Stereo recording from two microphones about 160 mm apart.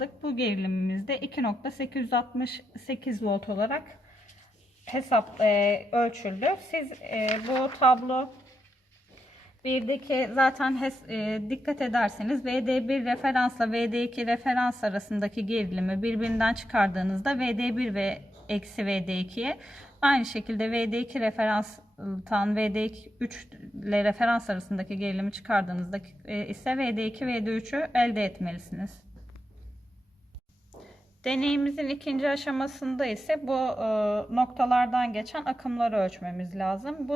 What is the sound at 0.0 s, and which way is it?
A woman's voice, 90° left.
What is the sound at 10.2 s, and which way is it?
A woman's voice, 5° left (ahead or behind).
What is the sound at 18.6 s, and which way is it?
A woman's voice, centre (ahead or behind).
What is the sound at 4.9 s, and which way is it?
Speech, 45° left (ahead or behind).